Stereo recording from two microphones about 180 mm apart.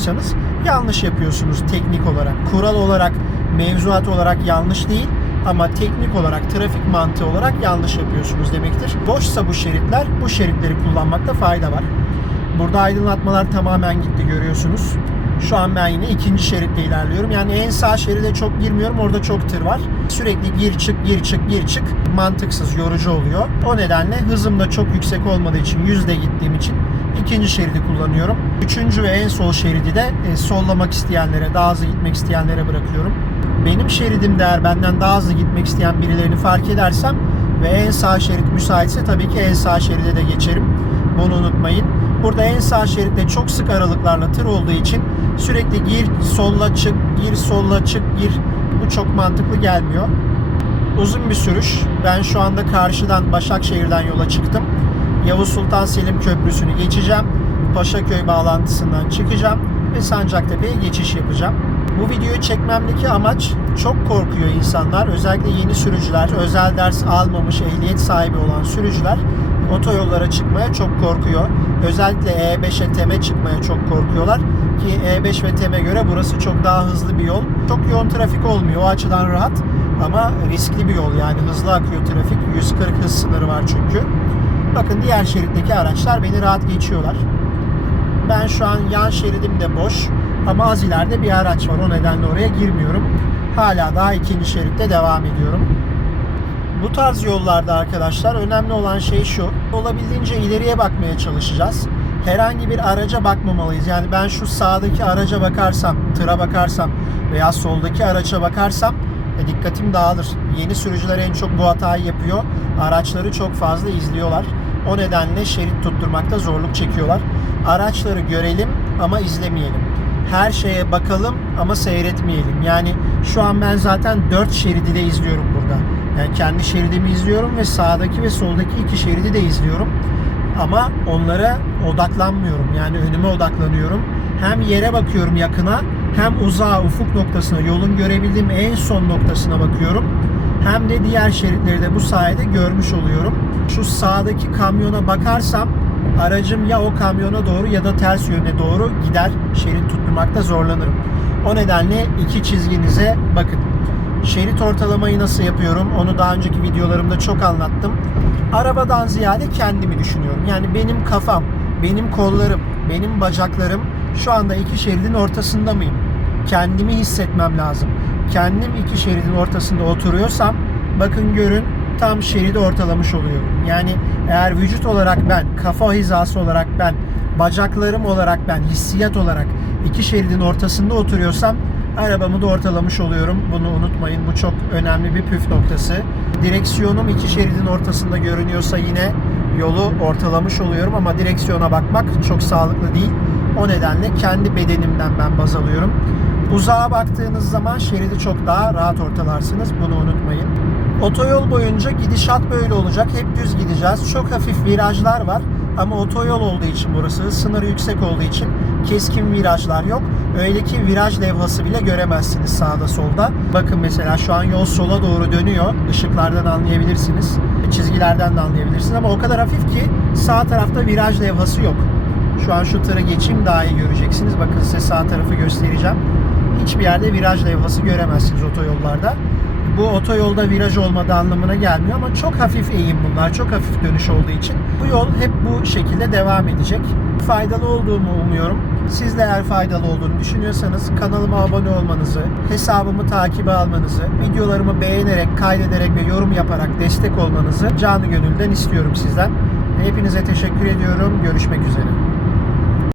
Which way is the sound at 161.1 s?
15° left (ahead or behind).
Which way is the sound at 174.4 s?
10° left (ahead or behind).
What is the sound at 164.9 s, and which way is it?
Speech, 10° left (ahead or behind).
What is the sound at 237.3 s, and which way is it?
Speech, 15° left (ahead or behind).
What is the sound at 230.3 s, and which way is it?
Speech, 10° left (ahead or behind).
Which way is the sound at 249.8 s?
15° left (ahead or behind).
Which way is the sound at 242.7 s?
15° left (ahead or behind).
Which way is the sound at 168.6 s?
10° left (ahead or behind).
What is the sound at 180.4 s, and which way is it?
Speech, 15° left (ahead or behind).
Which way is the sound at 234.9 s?
15° left (ahead or behind).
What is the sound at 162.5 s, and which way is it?
Speech, 15° left (ahead or behind).